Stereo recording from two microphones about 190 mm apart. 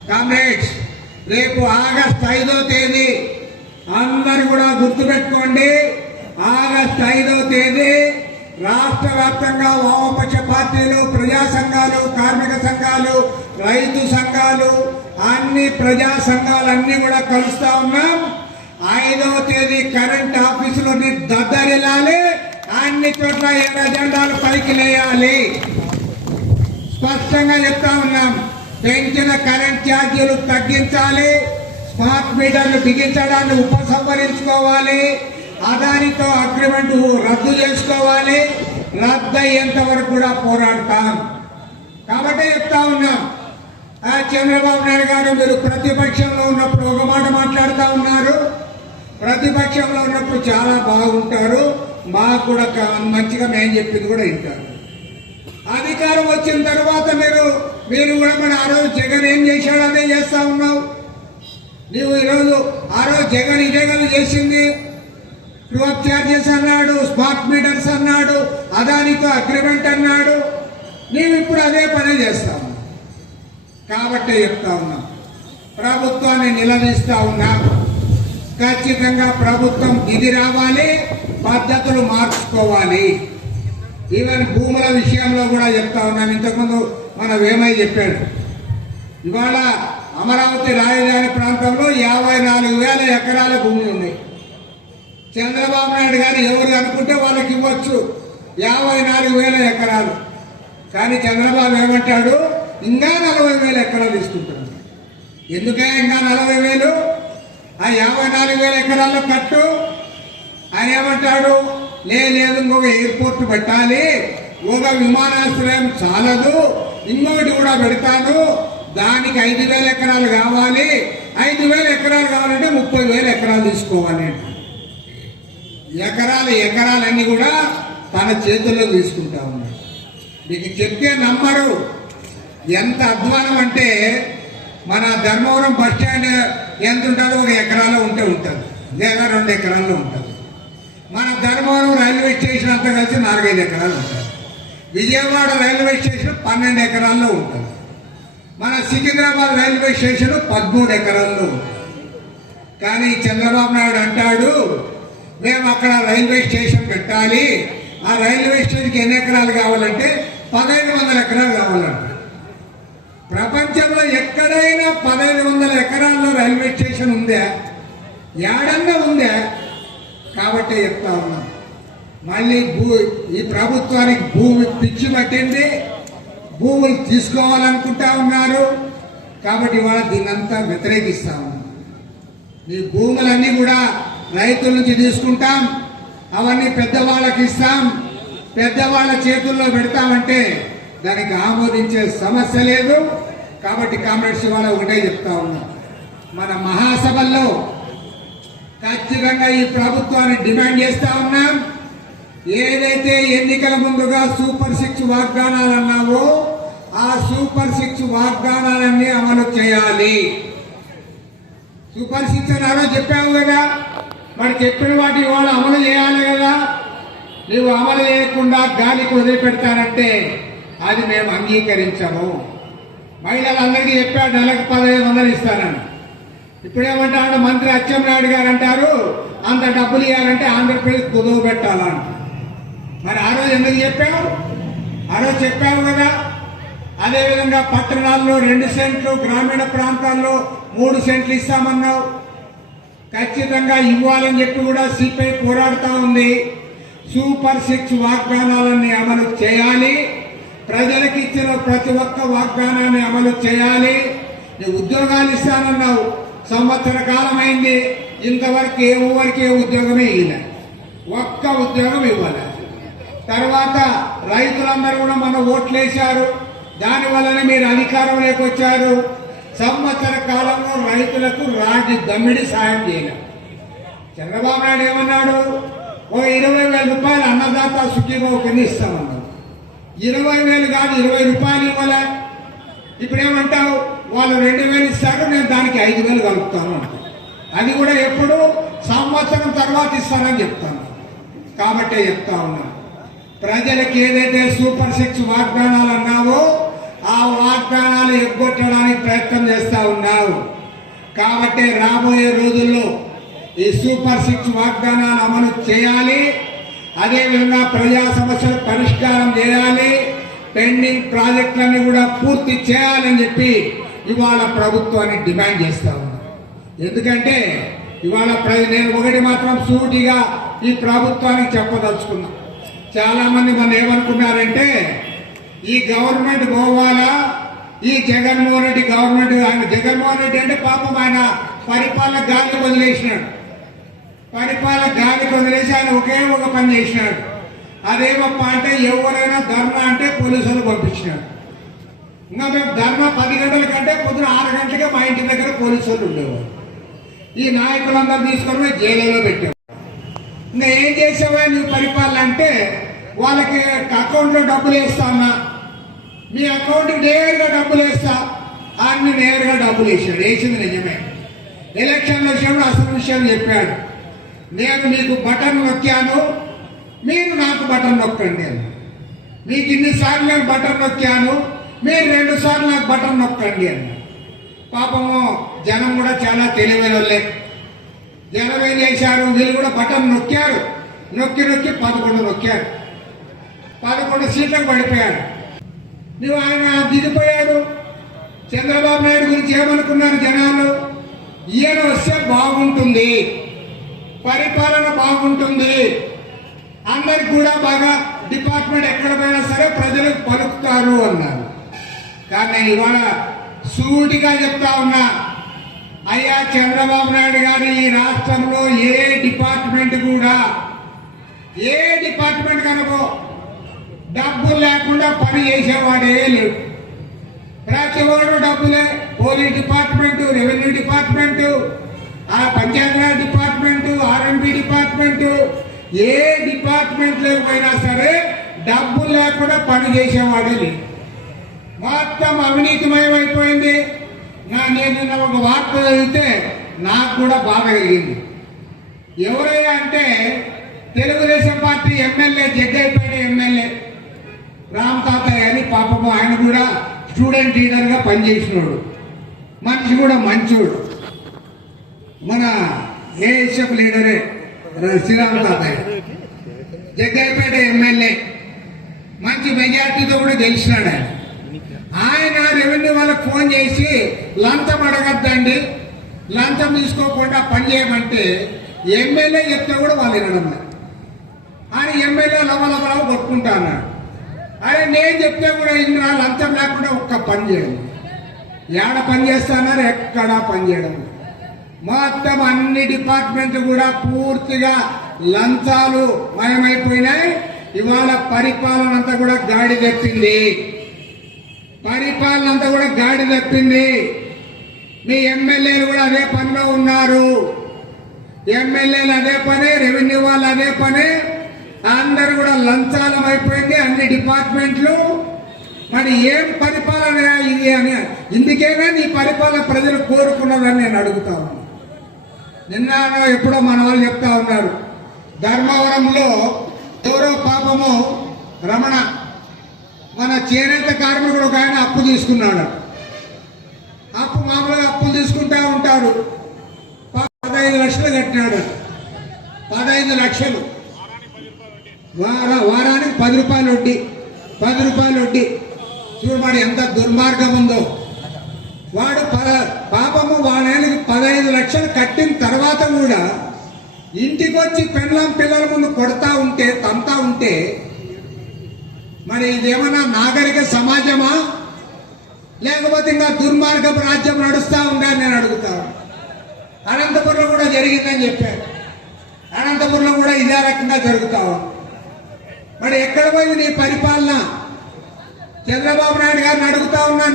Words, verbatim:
Comrades, రేపు August ఐదో తేదీ అందరు కూడా గుర్తుపెట్టుకోండి. ఆగస్టు ఐదో తేదీ రాష్ట్ర వ్యాప్తంగా వామపక్ష పార్టీలు, ప్రజా సంఘాలు, కార్మిక సంఘాలు, రైతు సంఘాలు, అన్ని ప్రజా సంఘాలన్నీ కూడా కలుస్తా ఉన్నాం. ఐదవ తేదీ కరెంట్ ఆఫీసులోని దద్దరిల్లాలి, అన్ని చోట్ల ఎర్ర జెండాలు పైకి లేయాలి. స్పష్టంగా చెప్తా ఉన్నాం. పెంచిన కరెంట్ ఛార్జీలు తగ్గించాలి, స్మార్ట్ మీటర్లు బిగించడాన్ని ఉపసంహరించుకోవాలి, అదానితో అగ్రిమెంట్ రద్దు చేసుకోవాలి. రద్దు అయ్యేంత వరకు కూడా పోరాడతాం. కాబట్టి చెప్తా ఉన్నాం, చంద్రబాబు నాయుడు గారు మీరు ప్రతిపక్షంలో ఉన్నప్పుడు ఒక మాట మాట్లాడుతూ ఉన్నారు, ప్రతిపక్షంలో ఉన్నప్పుడు చాలా బాగుంటారు, మాకు కూడా మంచిగా మేము చెప్పింది కూడా వింటారు. అధికారం వచ్చిన తర్వాత మీరు మీరు కూడా మన ఆ రోజు జగన్ ఏం చేశాడు అదే చేస్తా ఉన్నావు. నీవు ఈరోజు ఆ రోజు జగన్ ఇదేగలు చేసింది, ట్రూ అప్ ఛార్జెస్ అన్నాడు, స్మార్ట్ మీటర్స్ అన్నాడు, అదానితో అగ్రిమెంట్ అన్నాడు. నీవు ఇప్పుడు అదే పని చేస్తా ఉన్నావు. కాబట్టే చెప్తా ఉన్నాం, ప్రభుత్వాన్ని నిలదీస్తా ఉన్నాం. ఖచ్చితంగా ప్రభుత్వం ఇది రావాలి, పద్ధతులు మార్చుకోవాలి. ఈవెన్ భూముల విషయంలో కూడా చెప్తా ఉన్నాం. ఇంతకుముందు మన వేమయ్య చెప్పాడు, ఇవాళ అమరావతి రాజధాని ప్రాంతంలో యాభై నాలుగు వేల ఎకరాల భూములు ఉన్నాయి. చంద్రబాబు నాయుడు గారు ఎవరు అనుకుంటే వాళ్ళకి ఇవ్వచ్చు యాభై నాలుగు వేల ఎకరాలు. కానీ చంద్రబాబు ఏమంటాడు, ఇంకా నలభై వేల ఎకరాలు ఇస్తుంటాడు. ఎందుకే ఇంకా నలభై వేలు? ఆ యాభై నాలుగు వేల ఎకరాల్లో కట్టు. ఆయన ఏమంటాడు, లేదు ఇంకొక ఎయిర్పోర్ట్ పెట్టాలి, ఒక విమానాశ్రయం చాలదు, ఇంకొకటి కూడా పెడతాను, దానికి ఐదు వేల ఎకరాలు కావాలి, ఐదు వేల ఎకరాలు కావాలంటే ముప్పై వేల ఎకరాలు తీసుకోవాలి. ఎకరాలు ఎకరాలన్నీ కూడా తన చేతుల్లో తీసుకుంటా ఉన్నాడు. మీకు చెప్తే నమ్మరు. ఎంత అధ్వానం అంటే మన ధర్మవరం బస్ స్టాండ్ ఎంత ఉంటుందో ఒక ఎకరాలో ఉంటే ఉంటుంది, లేదా రెండు ఎకరాల్లో ఉంటుంది. మన ధర్మవరం రైల్వే స్టేషన్ అంతా కలిసి నాలుగైదు ఎకరాలు ఉంటుంది. విజయవాడ రైల్వే స్టేషన్ పన్నెండు ఎకరాల్లో ఉంటుంది. మన సికింద్రాబాద్ రైల్వే స్టేషన్ పదమూడు ఎకరాల్లో ఉంటుంది. కానీ చంద్రబాబు నాయుడు అంటాడు, మేము అక్కడ రైల్వే స్టేషన్ పెట్టాలి, ఆ రైల్వే స్టేషన్కి ఎన్ని ఎకరాలు కావాలంటే పదహైదు వందల ఎకరాలు కావాలంట. ప్రపంచంలో ఎక్కడైనా పదహైదు వందల ఎకరాల్లో రైల్వే స్టేషన్ ఉందా? ఏడన్నా ఉందా? కాబట్టి చెప్తా ఉన్నా, మళ్ళీ భూ ఈ ప్రభుత్వానికి భూమి పిచ్చి పట్టింది, భూములు తీసుకోవాలనుకుంటా ఉన్నారు. కాబట్టి వాళ్ళ దీన్నంతా వ్యతిరేకిస్తా ఉన్నాం. ఈ భూములన్నీ కూడా రైతుల నుంచి తీసుకుంటాం, అవన్నీ పెద్దవాళ్ళకి ఇస్తాం, పెద్దవాళ్ళ చేతుల్లో పెడతామంటే దానికి ఆమోదించే సమస్య లేదు. కాబట్టి కామ్రేడ్స్ వాళ్ళ ఒకటే చెప్తా ఉన్నాం, మన మహాసభల్లో ఖచ్చితంగా ఈ ప్రభుత్వాన్ని డిమాండ్ చేస్తా ఉన్నాం. ఏదైతే ఎన్నికల ముందుగా సూపర్ సిక్స్ వాగ్దానాలు అన్నావో ఆ సూపర్ సిక్స్ వాగ్దానాలన్నీ అమలు చేయాలి. సూపర్ సిక్స్ అన్నారో చెప్పావు కదా, మరి చెప్పిన వాటి ఇవాళ అమలు చేయాలి కదా. నువ్వు అమలు చేయకుండా గాలికి వదిలిపెడతానంటే అది మేము అంగీకరించము. మహిళలందరికీ చెప్పాడు నెలకు పదహైదు వందలు ఇస్తానని. ఇప్పుడేమంటాడు మంత్రి అచ్చెన్నాయుడు గారు అంటారు అంత డబ్బులు ఇవ్వాలంటే ఆంధ్రప్రదేశ్ కుదువు పెట్టాలంట. మరి ఆ రోజు ఎందుకు చెప్పావు? ఆ రోజు చెప్పావు కదా. అదేవిధంగా పట్టణాల్లో రెండు సెంట్లు, గ్రామీణ ప్రాంతాల్లో మూడు సెంట్లు ఇస్తామన్నావు. ఖచ్చితంగా ఇవ్వాలని చెప్పి కూడా సిపిఐ పోరాడుతూ ఉంది. సూపర్ సిక్స్ వాగ్దానాలన్నీ అమలు చేయాలి. ప్రజలకు ఇచ్చిన ప్రతి ఒక్క వాగ్దానాన్ని అమలు చేయాలి. నువ్వు ఉద్యోగాలు ఇస్తానన్నావు, సంవత్సర కాలం అయింది, ఇంతవరకు ఎవరికి ఉద్యోగమే ఇవ్వలే, ఒక్క ఉద్యోగం ఇవ్వాలి. తర్వాత రైతులందరూ కూడా మన ఓట్లేశారు, దానివల్లనే మీరు అధికారంలోకి వచ్చారు. సంవత్సర కాలంలో రైతులకు రాజు దమ్మిడి సాయం చేయలేదు. చంద్రబాబు నాయుడు ఏమన్నాడు? ఓ ఇరవై వేల రూపాయలు అన్నదాత సుఖీభావ కింద ఇస్తామన్నాడు. ఇరవై వేలు కాదు ఇరవై రూపాయలు ఇవ్వలే. ఇప్పుడేమంటావు? వాళ్ళు రెండు వేలు ఇస్తారు, నేను దానికి ఐదు వేలు కలుపుతాను అంట. అది కూడా ఎప్పుడు? సంవత్సరం తర్వాత ఇస్తానని చెప్తాను. కాబట్టే చెప్తా ఉన్నా, ప్రజలకు ఏదైతే సూపర్ సిక్స్ వాగ్దానాలు అన్నావో ఆ వాగ్దానాలు ఎగ్గొట్టడానికి ప్రయత్నం చేస్తా ఉన్నావు. కాబట్టి రాబోయే రోజుల్లో ఈ సూపర్ సిక్స్ వాగ్దానాలు అమలు చేయాలి. అదేవిధంగా ప్రజా సమస్యల పరిష్కారం చేయాలి. పెండింగ్ ప్రాజెక్టులన్నీ కూడా పూర్తి చేయాలని చెప్పి ఇవాళ ప్రభుత్వాన్ని డిమాండ్ చేస్తా ఉంది. ఎందుకంటే ఇవాళ నేను ఒకటి మాత్రం సూటిగా ఈ ప్రభుత్వానికి చెప్పదలుచుకున్నా. చాలా మంది మన ఏమనుకున్నారంటే ఈ గవర్నమెంట్ పోవాలా, ఈ జగన్మోహన్ రెడ్డి గవర్నమెంట్, ఆయన జగన్మోహన్ రెడ్డి అంటే పాపం ఆయన పరిపాలన గాలి వదిలేసినాడు. పరిపాలన గాలి వదిలేసి ఆయన ఒకే ఒక పని చేసినాడు. అదేమప్ప అంటే ఎవరైనా ధర్నా అంటే పోలీసులు పంపించినాడు. ఇంకా మేము ధర్నా పది గంటల కంటే పొద్దున ఆరు గంటలకే మా ఇంటి దగ్గర పోలీసులు ఉండేవారు. ఈ నాయకులందరూ తీసుకొని జైలులో పెట్టారు. ఇంకా ఏం చేసావా నువ్వు పరిపాలన అంటే వాళ్ళకి అకౌంట్లో డబ్బులు వేస్తా అన్నా, మీ అకౌంట్కి నేరుగా డబ్బులు వేస్తా అన్ని నేరుగా డబ్బులు వేసాడు. వేసింది నిజమే. ఎలక్షన్లు వచ్చినప్పుడు అసలు విషయం చెప్పాడు, నేను మీకు బటన్ నొక్కాను, మీరు నాకు బటన్ నొక్కండి అని. మీకు ఇన్నిసార్లు నేను బటన్ నొక్కాను, మీరు రెండు సార్లు నాకు బటన్ నొక్కండి అన్న. పాపము జనం కూడా చాలా తెలివైన వాళ్ళే. జనం ఏం చేశారు, వీళ్ళు కూడా బటన్ నొక్కారు. నొక్కి నొక్కి పదకొండు నొక్కారు. పదకొండు సీట్లకు పడిపోయాడు. నువ్వు ఆయన దిగిపోయాడు. చంద్రబాబు నాయుడు గురించి ఏమనుకున్నారు జనాలు, ఈయన వస్తే బాగుంటుంది, పరిపాలన బాగుంటుంది, అందరికి కూడా బాగా డిపార్ట్మెంట్ ఎక్కడ పోయినా సరే ప్రజలకు పలుకుతారు అన్నారు. కానీ నేను ఇవాళ సూటిగా చెప్తా ఉన్నా, అయ్యా చంద్రబాబు నాయుడు గారు ఈ రాష్ట్రంలో ఏ డిపార్ట్మెంట్ కూడా ఏ డిపార్ట్మెంట్ కనుకో డబ్బులు లేకుండా పని చేసేవాడే లేడు. ప్రతి వాడు డబ్బులే. పోలీస్ డిపార్ట్మెంట్, రెవెన్యూ డిపార్ట్మెంట్, ఆ పంచాయతీరాజ్ డిపార్ట్మెంట్, ఆర్ఎండ్బి డిపార్ట్మెంట్, ఏ డిపార్ట్మెంట్ లేకపోయినా సరే డబ్బులు లేకుండా పని చేసేవాడే లేదు. మొత్తం అవినీతిమయం అయిపోయింది. నా నేను ఒక వార్త చదివితే నాకు కూడా బాధ కలిగింది. ఎవరయ్యా అంటే Telugu Desam party MLA, Jaggayyapeta MLA Ram తాతయ్య అని. పాపము ఆయన కూడా స్టూడెంట్ లీడర్గా పనిచేసినాడు. మనిషి కూడా మంచోడు, మన ఏఎస్ఎఫ్ లీడరే శ్రీరామ్ తాతయ్య. జగ్గైపేట ఎమ్మెల్యే, మంచి మెజార్టీతో కూడా గెలిచినాడు ఆయన. ఆయన రెవెన్యూ వాళ్ళకి ఫోన్ చేసి లంచం అడగద్దండి, లంచం తీసుకోకుండా పని చేయమంటే ఎమ్మెల్యే చెప్తే కూడా వాళ్ళు వినడం లేదు. ఆయన ఎమ్మెల్యే లవలవలవ కొట్టుకుంటా అన్నాడు. అరే నేను చెప్తే కూడా ఇన్ని లంచం లేకుండా ఒక్క పని చేయడం. ఏడ పని చేస్తాన్నారు, ఎక్కడా పని చేయడం. మొత్తం అన్ని డిపార్ట్మెంట్ కూడా పూర్తిగా లంచాలు మయమైపోయినాయి. ఇవాళ పరిపాలన అంతా కూడా గాడి తప్పింది. పరిపాలన అంతా కూడా గాడి తప్పింది. మీ ఎమ్మెల్యేలు కూడా అదే పనిలో ఉన్నారు. ఎమ్మెల్యేలు అదే పని, రెవెన్యూ వాళ్ళు అదే పని. అందరూ కూడా లంచాలం అయిపోయింది అన్ని డిపార్ట్మెంట్లు. మరి ఏం పరిపాలన ఇది అని, ఇందుకేనా నీ పరిపాలన ప్రజలు కోరుకున్నదని నేను అడుగుతా ఉన్నాను. నిన్న ఎప్పుడో మన వాళ్ళు చెప్తా ఉన్నారు, ధర్మవరంలో ఎవరో పాపము రమణ మన చేనేత కార్మికుడు ఒక ఆయన అప్పు తీసుకున్నాడు. అప్పు మామూలుగా అప్పులు తీసుకుంటా ఉంటారు. పదహైదు లక్షలు కట్టినాడు. పదహైదు లక్షలు వారా వారానికి పది రూపాయలు వడ్డీ, పది రూపాయలు వడ్డీ. చూడమాడు ఎంత దుర్మార్గం ఉందో. వాడు పాపము వాడానికి పదహైదు లక్షలు కట్టిన తర్వాత కూడా ఇంటికి వచ్చి పెళ్ళం పిల్లల ముందు కొడతా ఉంటే, తంతా ఉంటే, మరి ఇదేమన్నా నాగరిక సమాజమా లేకపోతే ఇంకా దుర్మార్గపు రాజ్యం నడుస్తా ఉందా నేను అడుగుతాను. అనంతపురంలో కూడా జరిగిందని చెప్పారు. అనంతపురంలో కూడా ఇదే రకంగా జరుగుతావు. మరి ఎక్కడ పోయింది నీ పరిపాలన? చంద్రబాబు నాయుడు గారిని అడుగుతా ఉన్నాను.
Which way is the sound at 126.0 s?
55° right (ahead or behind).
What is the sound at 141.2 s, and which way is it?
A man's voice, 55° right (ahead or behind).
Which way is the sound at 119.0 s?
55° right (ahead or behind).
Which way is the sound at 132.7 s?
55° right (ahead or behind).